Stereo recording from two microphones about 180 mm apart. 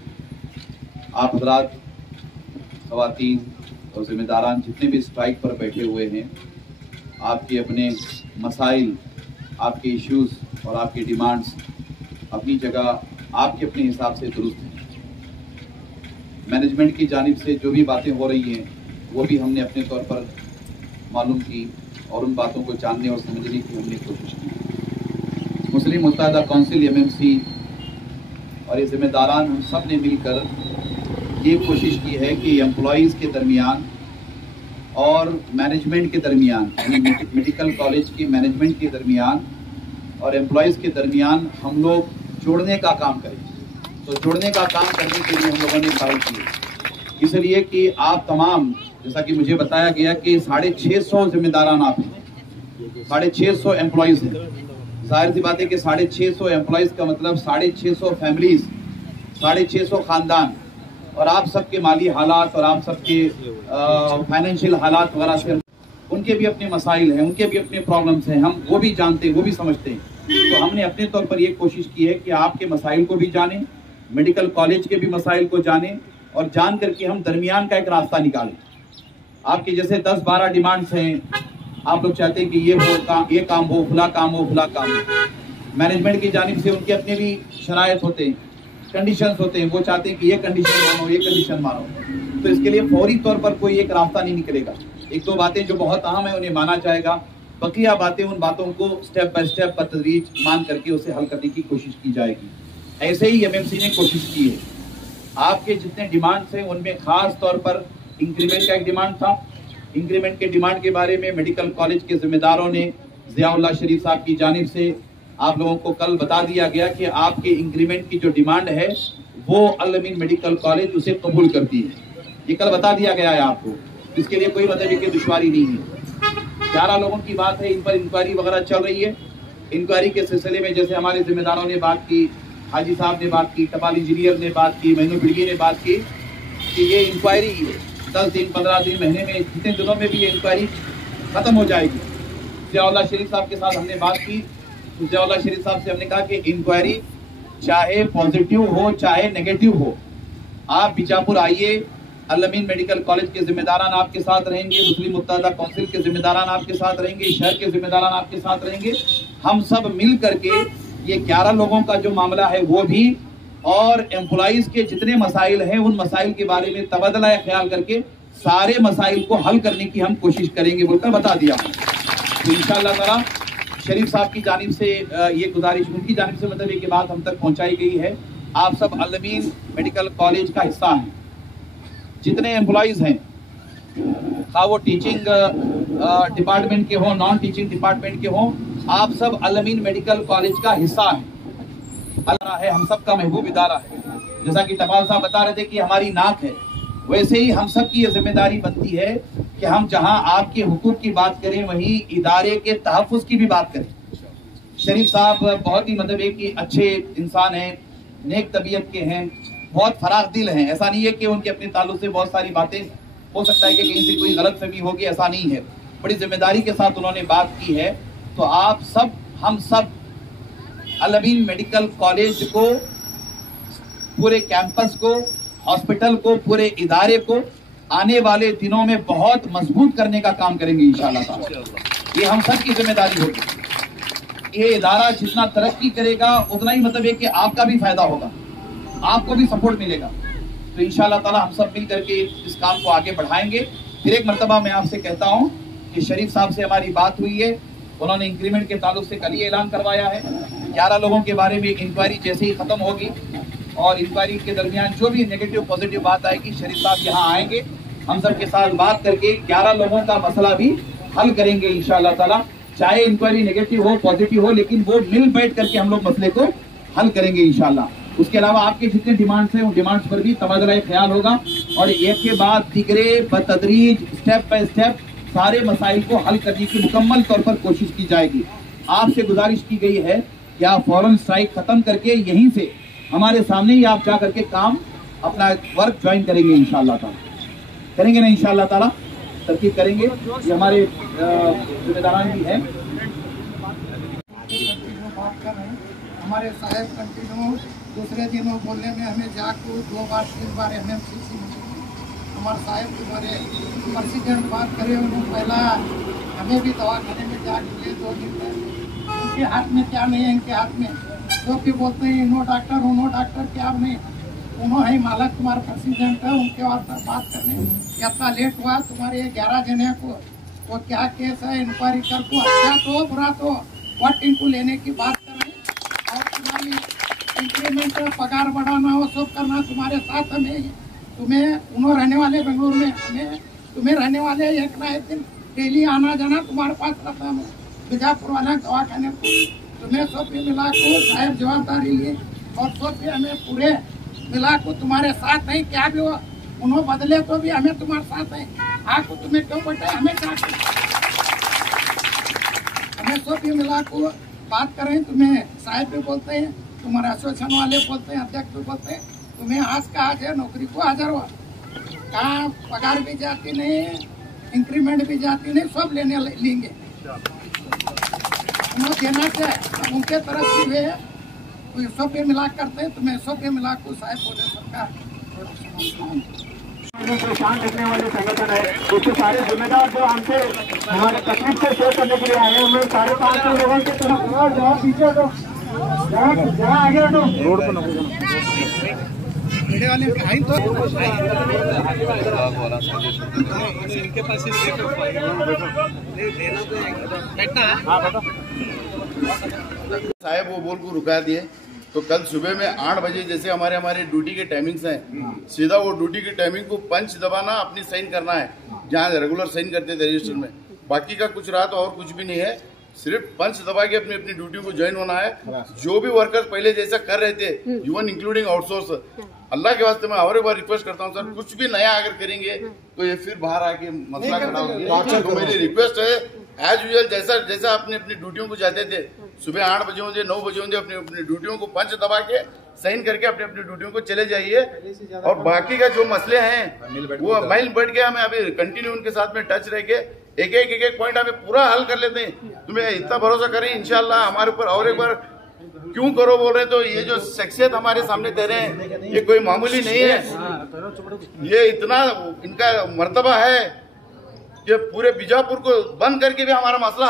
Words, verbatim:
आप हजरात, ख़वातीन और ज़िम्मेदारान जितने भी स्ट्राइक पर बैठे हुए हैं, आपके अपने मसाइल, आपके इश्यूज़ और आपकी डिमांड्स अपनी जगह आपके अपने हिसाब से दुरुस्त हैं। मैनेजमेंट की जानिब से जो भी बातें हो रही हैं वो भी हमने अपने तौर पर मालूम की और उन बातों को जानने और समझने की हमने कोशिश की। मुस्लिम मुत्तहदा काउंसिल एम एम सी और ये ज़िम्मेदारान हम सब ने मिलकर ये कोशिश की है कि एम्प्लॉइज़ के दरमियान और मैनेजमेंट के दरमियान, यानी मेडिकल कॉलेज की मैनेजमेंट के दरमियान और एम्प्लॉइज़ के दरमियान हम लोग जोड़ने का काम करें। तो जोड़ने का काम करने के लिए हम लोगों ने पहल की, इसलिए कि आप तमाम, जैसा कि मुझे बताया गया कि साढ़े छः सौ जिम्मेदारान आप हैं, साढ़े छः सौ एम्प्लॉइज़ हैं। जाहिर सी बात है कि साढ़े छः सौ एम्प्लॉइज़ का मतलब साढ़े छः सौ फैमिलीज़, साढ़े छः सौ ख़ानदान, और आप सबके माली हालात और आप सबके फाइनेंशियल हालात वगैरह से उनके भी अपने मसाइल हैं, उनके भी अपने प्रॉब्लम्स हैं, हम वो भी जानते हैं, वो भी समझते हैं। तो हमने अपने तौर पर ये कोशिश की है कि आपके मसाइल को भी जानें, मेडिकल कॉलेज के भी मसाइल को जानें और जान करके हम दरमियान का एक रास्ता निकालें। आपके जैसे दस बारह डिमांड्स हैं, आप लोग चाहते हैं कि ये वो काम, ये काम हो, फला काम हो, फला काम हो। मैनेजमेंट की जानिब से उनके अपने भी शराइत होते हैं, कंडीशंस होते हैं, वो चाहते हैं कि ये कंडीशन मानो, ये कंडीशन मानो। तो इसके लिए फौरी तौर पर कोई एक रास्ता नहीं निकलेगा। एक दो बातें जो बहुत अहम है उन्हें माना जाएगा, बकिया बातें उन बातों को स्टेप बाय स्टेप बतदरीज मान करके उसे हल करने की कोशिश की जाएगी। ऐसे ही एम एम सी ने कोशिश की है। आपके जितने डिमांड्स हैं उनमें ख़ास तौर पर इंक्रीमेंट का एक डिमांड था। इंक्रीमेंट के डिमांड के बारे में मेडिकल कॉलेज के ज़िम्मेदारों ने ज़ियाउल्लाह शरीफ साहब की जानिब से आप लोगों को कल बता दिया गया कि आपके इंक्रीमेंट की जो डिमांड है वो अल अमीन मेडिकल कॉलेज उसे कबूल करती है। ये कल बता दिया गया है आपको, इसके लिए कोई मतलब की दुश्वारी नहीं है। ग्यारह लोगों की बात है, इन पर इंक्वायरी वगैरह चल रही है। इंक्वायरी के सिलसिले में जैसे हमारे ज़िम्मेदारों ने बात की, हाजी साहब ने बात की, टपाल इंजीनियर ने बात की, मैनू बिड़गी ने बात की कि ये इंक्वायरी दस दिन पंद्रह दिन महीने में जितने दिनों में भी ये इंक्वायरी ख़त्म हो जाएगी। ज़ियाउल्लाह शरीफ साहब के साथ हमने बात की, तो ज़ियाउल्लाह शरीफ साहब से हमने कहा कि इंक्वायरी चाहे पॉजिटिव हो चाहे नेगेटिव हो, आप बीजापुर आइए, अल अमीन मेडिकल कॉलेज के ज़िम्मेदारान आपके साथ रहेंगे, मुस्लिम मुत्तहदा काउंसिल के ज़िम्मेदारान आपके साथ रहेंगे, शहर के ज़िम्मेदारान आपके साथ रहेंगे। हम सब मिल करके ये ग्यारह लोगों का जो मामला है वो भी और एम्प्लॉइज़ के जितने मसाइल हैं उन मसाइल के बारे में तबादला ख्याल करके सारे मसाइल को हल करने की हम कोशिश करेंगे बोलकर बता दिया। तो इंशाअल्लाह ताला शरीफ साहब की जानिब से ये गुजारिश, उनकी जानिब से मतलब ये बात हम तक पहुंचाई गई है। आप सब अल अमीन मेडिकल कॉलेज का हिस्सा हैं। जितने एम्प्लॉइज़ हैं, खा वो टीचिंग डिपार्टमेंट के हों, नॉन टीचिंग डिपार्टमेंट के हों, आप सब अल अमीन मेडिकल कॉलेज का हिस्सा हैं। अल्लाह है, हम सब का महबूब इदारा है। जैसा कि टपाल साहब बता रहे थे कि हमारी नाक है, वैसे ही हम सब की ये जिम्मेदारी बनती है कि हम जहां आपके हुकूक की बात करें वहीं इदारे के तहफ़्फ़ुज़ की भी बात करें। शरीफ साहब बहुत ही मतलब एक कि अच्छे इंसान हैं, नेक तबीयत के हैं, बहुत फराग दिल हैं। ऐसा नहीं है कि उनके अपने ताल्लुक से बहुत सारी बातें हो सकता है कि कहीं से कोई गलत फहमी होगी, ऐसा नहीं है। बड़ी जिम्मेदारी के साथ उन्होंने बात की है। तो आप सब, हम सब अल अमीन मेडिकल कॉलेज को, पूरे कैंपस को, हॉस्पिटल को, पूरे इदारे को आने वाले दिनों में बहुत मजबूत करने का काम करेंगे इंशाअल्लाह ताला। ये हम सब की जिम्मेदारी होगी। ये इदारा जितना तरक्की करेगा उतना ही मतलब है कि आपका भी फायदा होगा, आपको भी सपोर्ट मिलेगा। तो इंशाअल्लाह ताला हम सब मिल करके इस काम को आगे बढ़ाएंगे। फिर एक मरतबा मैं आपसे कहता हूँ कि शरीफ साहब से हमारी बात हुई है, उन्होंने इंक्रीमेंट के ताल्लुक से कल ही ऐलान करवाया है। ग्यारह लोगों के बारे में इंक्वायरी जैसे ही खत्म होगी और इंक्वायरी के दरमियान जो भी नेगेटिव पॉजिटिव बात आएगी, शरीफ साहब यहाँ आएंगे, हम सब के साथ बात करके ग्यारह लोगों का मसला भी हल करेंगे इंशाअल्लाह ताला। चाहे इंक्वायरी नेगेटिव हो पॉजिटिव हो, लेकिन वो मिल बैठ करके हम लोग मसले को हल करेंगे इंशाअल्लाह। उसके अलावा आपके जितने डिमांड्स हैं उन डिमांड्स पर भी तबादला ख्याल होगा और एक के बाद दिगरे बतदरीज स्टेप बाय स्टेप सारे मसाइल को हल करने की मुकम्मल तौर पर कोशिश की जाएगी। आपसे गुजारिश की गई है कि आप फौरन स्ट्राइक खत्म करके यहीं से हमारे सामने ही आप जा करके काम अपना वर्क ज्वाइन करेंगे इंशाअल्लाह ताला। करेंगे ना इंशाअल्लाह ताला, तरकीब करेंगे। ये हमारे जिम्मेदारान भी हैं। हमारे साहेब कंटिन्यू दूसरे दिनों बोलने में हमें जाकर दो बार तीन बार एम एम सी सी हमारे साहेब तुम्हारे प्रेसिडेंट बात करे, उन्होंने पहला हमें भी दवाखाने में जाके ले दो दिन में। उनके हाथ में क्या नहीं है, इनके हाथ में जो भी बोलते हैं इनो डॉक्टर उनो डॉक्टर क्या नहीं, उन्होंने माला तुम्हारा प्रेसिडेंट है, उनके वास्ते बात करने इतना लेट हुआ। तुम्हारे ग्यारह जने को वो क्या केस है, इंक्वायरी कर को अच्छा तो बुरा तो वट इनको लेने की बात कर रहे हैं और तुम्हारी इंक्रीमेंट पगार बढ़ाना वो सब करना तुम्हारे साथ हमें। तुम्हें उन्होंने रहने वाले बेंगलुरु में, हमें तुम्हें रहने वाले एक ना एक दिन डेली आना जाना तुम्हारे पास रहता है। बीजापुर वाले दवाखाने को तुम्हें सब भी मिला को साहब जवाबदारी लिए और सब भी हमें पूरे मिला को तुम्हारे साथ है। क्या भी हो उन्होंने बदले तो भी हमें तुम्हारे साथ है। आपको तुम्हें क्यों बटे हमें क्या हमें सब भी मिला को बात करें। तुम्हें साहब भी बोलते हैं, तुम्हारे एसोसिएशन वाले बोलते हैं, अध्यक्ष भी बोलते हैं, तुम्हें आज का आज है नौकरी को हाजिर हुआ, कहाँ पगार भी जाती नहीं, इंक्रीमेंट भी जाती नहीं, सब लेने लेंगे उन्होंने देना चाहिए उनके तरफ से वे सब पे मिला करते हैं। तुम्हें सब पे मिला को साहब बोले सरकार शांत रखने वाले संगठन है, उसके सारे जिम्मेदार जो हमसे हमारे तकलीफ से शेयर करने के लिए आए हैं, हमें साढ़े पाँच सौ लोगों के तरफ जहाँ पीछे तो जहाँ आगे तो रोड पर वाले इनके पास साहब वो बोल को रुका दिए। तो कल सुबह में आठ बजे जैसे हमारे हमारे ड्यूटी के टाइमिंग्स हैं, सीधा वो ड्यूटी की टाइमिंग को पंच दबाना, अपनी साइन करना है जहाँ रेगुलर साइन करते थे रजिस्टर में, बाकी का कुछ रहा तो और कुछ भी नहीं है, सिर्फ पंच दबा के अपनी अपनी ड्यूटी को ज्वाइन होना है। जो भी वर्कर्स पहले जैसा कर रहे थे इवन इंक्लूडिंग आउटसोर्स, अल्लाह के वास्ते मैं और एक बार रिक्वेस्ट करता हूँ सर, कुछ भी नया अगर करेंगे तो ये फिर बाहर आके मसला खड़ा होगा। तो मेरी रिक्वेस्ट है एज यूजुअल जैसा जैसा अपनी अपनी ड्यूटियों को जाते थे, सुबह आठ बजे होंगे नौ बजे होंगे, अपनी अपनी ड्यूटियों को पंच दबा के साइन करके अपनी अपनी ड्यूटियों को चले जाइए। और बाकी का जो मसले हैं वो माइल बढ़ के हमें अभी कंटिन्यू उनके साथ में टच रह के एक एक एक एक पॉइंट हमें पूरा हल कर लेते हैं। तुम्हें इतना भरोसा करें इंशाल्लाह हमारे ऊपर। और एक बार क्यों करो बोल रहे तो ये जो शख्सियत हमारे सामने दे रहे हैं ये कोई मामूली नहीं है, ये इतना इनका मर्तबा है कि पूरे बीजापुर को बंद करके भी हमारा मसला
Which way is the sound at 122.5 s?
5° left (ahead or behind).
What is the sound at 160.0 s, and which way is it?
A man's voice, 5° left (ahead or behind).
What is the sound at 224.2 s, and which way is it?
Speech, 5° left (ahead or behind).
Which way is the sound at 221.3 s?
5° left (ahead or behind).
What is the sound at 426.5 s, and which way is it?
A man's voice, 30° left (ahead or behind).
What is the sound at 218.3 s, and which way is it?
Speech, 5° left (ahead or behind).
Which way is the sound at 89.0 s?
10° left (ahead or behind).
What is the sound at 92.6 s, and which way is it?
Speech, 15° left (ahead or behind).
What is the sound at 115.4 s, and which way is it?
A man's voice, 10° left (ahead or behind).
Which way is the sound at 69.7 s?
10° left (ahead or behind).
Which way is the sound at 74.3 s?
10° left (ahead or behind).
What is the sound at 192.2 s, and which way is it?
A man's voice, 5° left (ahead or behind).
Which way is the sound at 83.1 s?
10° left (ahead or behind).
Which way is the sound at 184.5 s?
5° left (ahead or behind).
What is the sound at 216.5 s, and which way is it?
A man's voice, 35° left (ahead or behind).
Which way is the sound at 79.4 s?
10° left (ahead or behind).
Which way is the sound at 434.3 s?
5° right (ahead or behind).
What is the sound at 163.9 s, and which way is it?
A man's voice, 10° left (ahead or behind).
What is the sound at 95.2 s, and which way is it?
Speech, 10° left (ahead or behind).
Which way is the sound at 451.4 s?
Centre (ahead or behind).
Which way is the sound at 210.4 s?
5° left (ahead or behind).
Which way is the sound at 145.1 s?
5° left (ahead or behind).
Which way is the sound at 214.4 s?
Centre (ahead or behind).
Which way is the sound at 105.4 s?
10° left (ahead or behind).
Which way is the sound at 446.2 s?
Centre (ahead or behind).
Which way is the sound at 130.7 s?
5° left (ahead or behind).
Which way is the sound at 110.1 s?
5° left (ahead or behind).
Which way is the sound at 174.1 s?
10° left (ahead or behind).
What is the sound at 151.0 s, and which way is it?
A man's voice, 10° left (ahead or behind).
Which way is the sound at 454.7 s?
Centre (ahead or behind).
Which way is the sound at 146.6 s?
10° left (ahead or behind).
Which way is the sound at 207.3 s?
5° left (ahead or behind).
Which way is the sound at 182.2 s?
5° left (ahead or behind).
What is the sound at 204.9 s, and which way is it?
Speech, 10° left (ahead or behind).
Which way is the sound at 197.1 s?
35° left (ahead or behind).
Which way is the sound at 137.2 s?
10° left (ahead or behind).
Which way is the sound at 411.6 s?
5° left (ahead or behind).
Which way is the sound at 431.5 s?
5° right (ahead or behind).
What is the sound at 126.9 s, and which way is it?
A man's voice, 5° left (ahead or behind).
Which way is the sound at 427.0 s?
5° left (ahead or behind).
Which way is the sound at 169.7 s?
5° left (ahead or behind).